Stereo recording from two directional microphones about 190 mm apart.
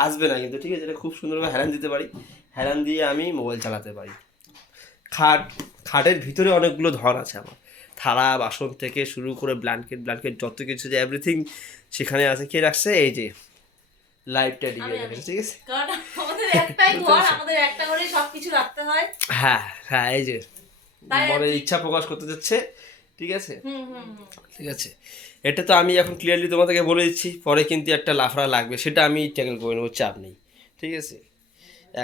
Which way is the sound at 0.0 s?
15° left (ahead or behind).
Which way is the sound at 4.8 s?
15° left (ahead or behind).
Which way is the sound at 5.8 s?
15° left (ahead or behind).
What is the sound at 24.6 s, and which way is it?
Speech, centre (ahead or behind).